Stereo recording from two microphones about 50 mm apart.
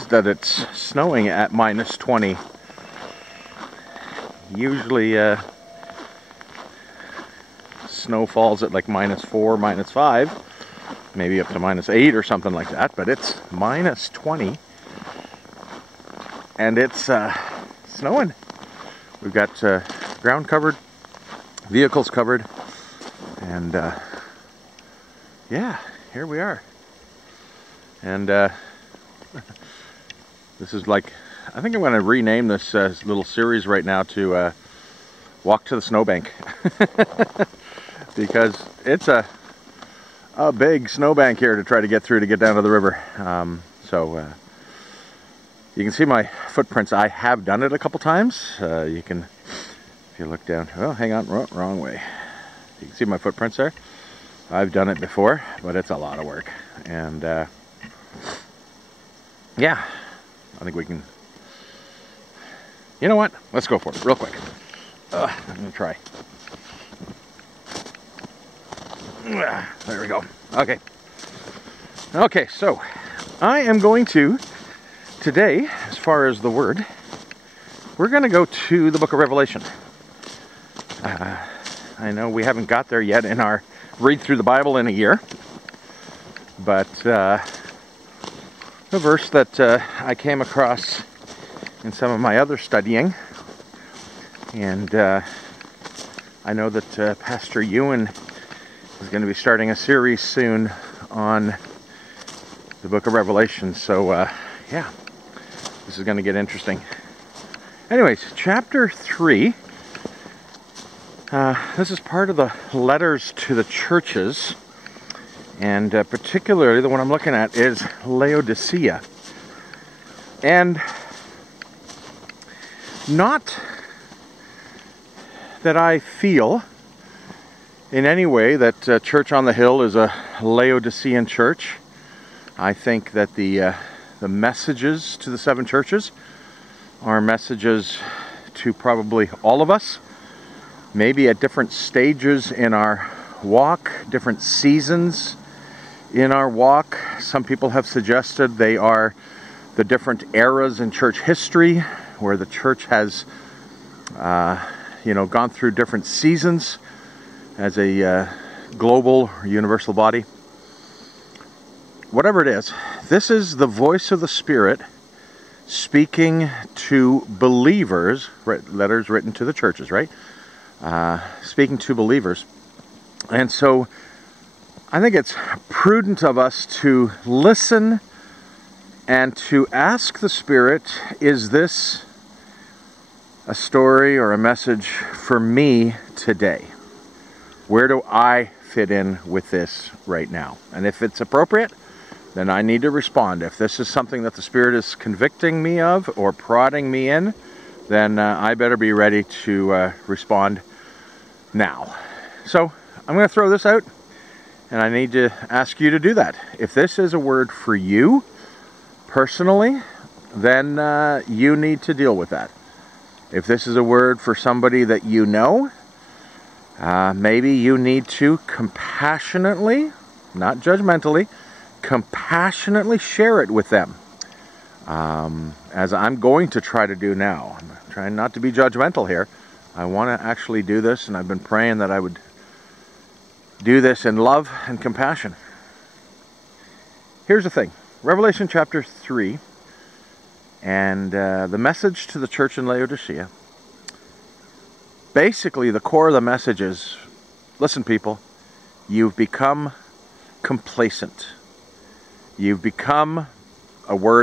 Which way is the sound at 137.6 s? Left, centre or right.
Centre.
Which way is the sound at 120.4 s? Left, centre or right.
Centre.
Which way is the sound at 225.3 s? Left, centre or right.
Centre.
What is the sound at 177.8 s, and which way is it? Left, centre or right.
Speech, centre.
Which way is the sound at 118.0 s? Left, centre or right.
Centre.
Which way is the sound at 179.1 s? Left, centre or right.
Centre.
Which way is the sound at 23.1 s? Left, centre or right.
Centre.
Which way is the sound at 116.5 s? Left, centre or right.
Centre.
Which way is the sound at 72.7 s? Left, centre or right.
Centre.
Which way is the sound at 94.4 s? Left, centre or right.
Centre.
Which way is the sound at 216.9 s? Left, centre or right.
Centre.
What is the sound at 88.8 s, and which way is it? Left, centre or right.
Speech, centre.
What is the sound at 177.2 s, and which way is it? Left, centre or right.
Speech, centre.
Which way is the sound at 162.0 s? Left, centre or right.
Centre.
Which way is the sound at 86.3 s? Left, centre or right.
Centre.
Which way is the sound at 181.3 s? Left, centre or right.
Centre.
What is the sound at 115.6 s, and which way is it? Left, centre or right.
Speech, centre.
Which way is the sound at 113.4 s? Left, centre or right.
Centre.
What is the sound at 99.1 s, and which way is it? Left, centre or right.
Speech, centre.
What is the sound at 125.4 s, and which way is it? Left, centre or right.
Speech, centre.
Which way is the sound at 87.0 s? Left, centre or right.
Centre.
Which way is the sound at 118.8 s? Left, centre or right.
Centre.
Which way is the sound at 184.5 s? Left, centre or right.
Centre.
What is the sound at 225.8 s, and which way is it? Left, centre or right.
Speech, centre.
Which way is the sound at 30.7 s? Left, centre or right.
Centre.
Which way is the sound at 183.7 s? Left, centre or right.
Centre.